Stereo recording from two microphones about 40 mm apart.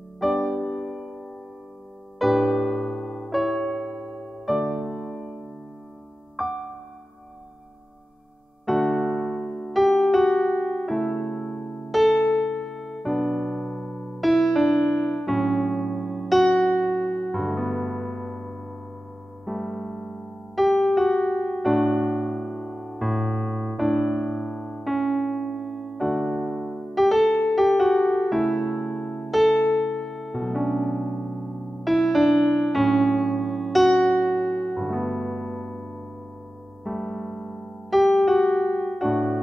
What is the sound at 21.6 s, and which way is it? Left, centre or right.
Electric piano, centre.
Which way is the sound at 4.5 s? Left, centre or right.
Centre.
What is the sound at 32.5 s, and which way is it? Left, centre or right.
Electric piano, centre.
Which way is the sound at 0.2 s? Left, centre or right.
Centre.